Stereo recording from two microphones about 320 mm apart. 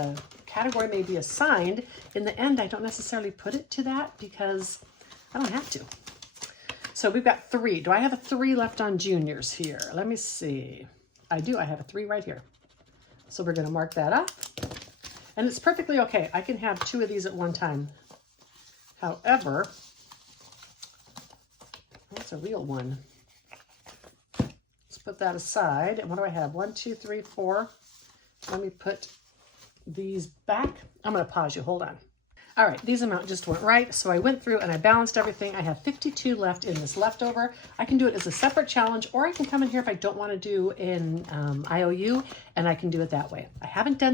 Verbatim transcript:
a category may be assigned, in the end, I don't necessarily put it to that because I don't have to. So we've got three. Do I have a three left on juniors here? Let me see. I do. I have a three right here. So we're going to mark that up. And it's perfectly okay. I can have two of these at one time. However, that's a real one. Let's put that aside. And what do I have? One, two, three, four. Let me put these back. I'm going to pause you. Hold on. All right, these amount just went right. So I went through and I balanced everything. I have fifty-two left in this leftover. I can do it as a separate challenge, or I can come in here if I don't want to do in um, I O U, and I can do it that way. I haven't done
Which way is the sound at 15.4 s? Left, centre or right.
Centre.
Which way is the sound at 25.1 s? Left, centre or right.
Centre.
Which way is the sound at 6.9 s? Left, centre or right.
Centre.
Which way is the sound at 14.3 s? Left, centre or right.
Centre.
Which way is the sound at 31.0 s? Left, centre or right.
Centre.